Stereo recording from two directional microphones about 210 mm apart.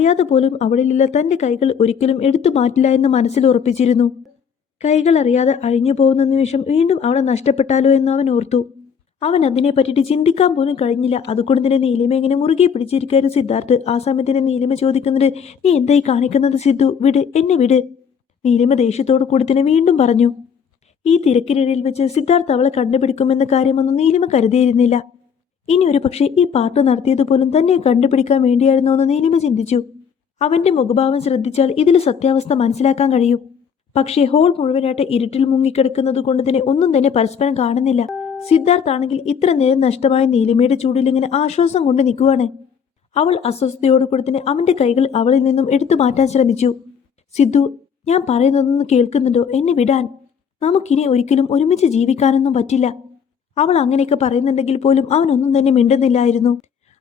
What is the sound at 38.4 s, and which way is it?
A woman's voice, 30° left (ahead or behind).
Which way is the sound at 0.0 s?
30° left (ahead or behind).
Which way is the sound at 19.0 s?
30° left (ahead or behind).